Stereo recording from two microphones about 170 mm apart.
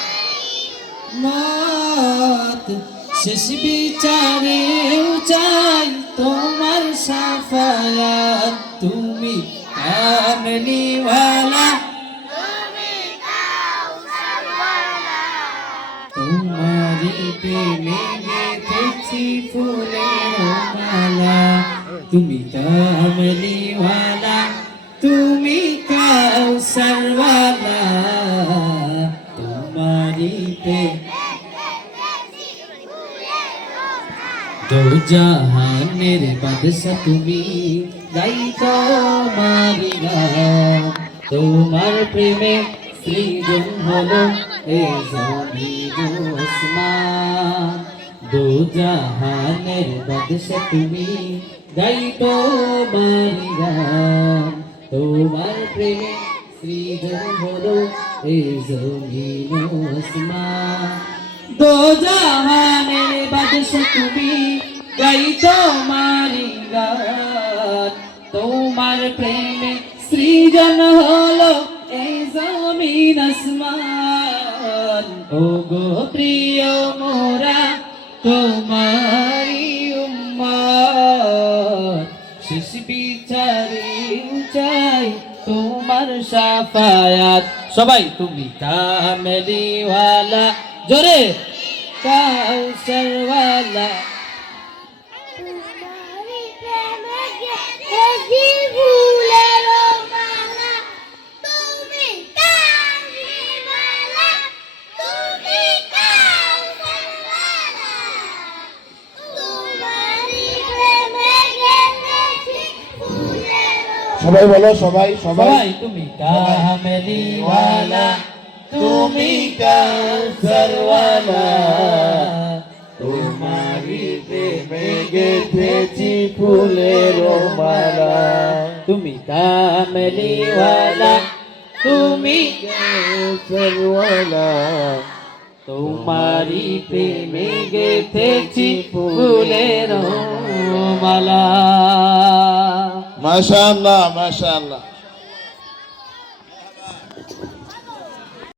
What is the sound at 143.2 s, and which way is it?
A man's voice, 30° right (ahead or behind).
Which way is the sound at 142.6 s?
10° right (ahead or behind).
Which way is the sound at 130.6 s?
15° left (ahead or behind).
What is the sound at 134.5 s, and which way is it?
Speech, 45° left (ahead or behind).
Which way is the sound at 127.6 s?
25° left (ahead or behind).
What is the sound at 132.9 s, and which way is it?
Child singing, 10° right (ahead or behind).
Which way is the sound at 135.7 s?
15° left (ahead or behind).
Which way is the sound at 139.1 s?
5° left (ahead or behind).